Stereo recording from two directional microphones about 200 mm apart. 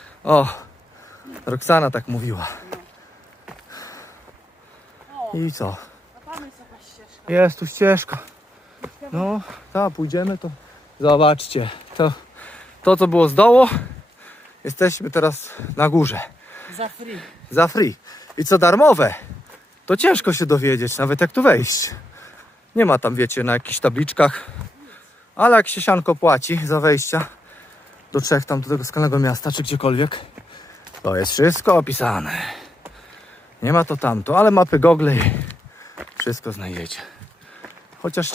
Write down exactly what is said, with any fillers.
O, Roxana tak mówiła. I co? A tam jest jakaś ścieżka. Jest tu ścieżka. No, tak, pójdziemy to. Zobaczcie, to, to co było z dołu, jesteśmy teraz na górze. Za free. Za free. I co darmowe, to ciężko się dowiedzieć, nawet jak tu wejść. Nie ma tam, wiecie, na jakichś tabliczkach. Ale jak się sianko płaci za wejścia do Czech, tam do tego skalnego miasta, czy gdziekolwiek, to jest wszystko opisane. Nie ma to tamto, ale mapy Google, wszystko znajdziecie. Chociaż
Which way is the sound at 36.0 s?
15° left (ahead or behind).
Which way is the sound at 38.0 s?
10° left (ahead or behind).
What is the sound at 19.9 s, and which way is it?
Speech, 5° left (ahead or behind).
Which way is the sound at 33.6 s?
15° left (ahead or behind).